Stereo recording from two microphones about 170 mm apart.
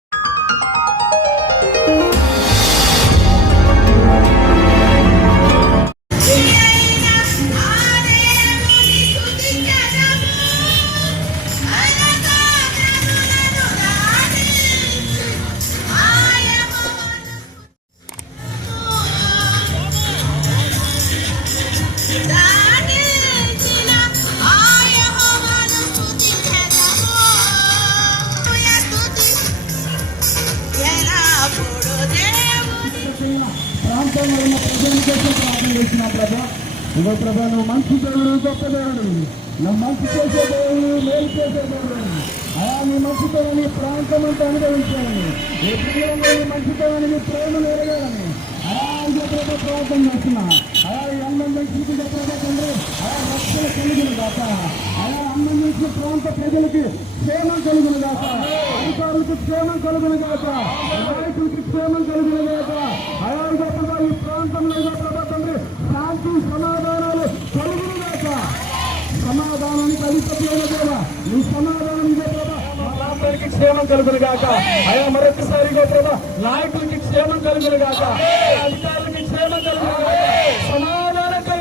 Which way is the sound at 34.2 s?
45° left (ahead or behind).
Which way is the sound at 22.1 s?
40° left (ahead or behind).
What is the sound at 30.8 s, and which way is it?
Music, 20° left (ahead or behind).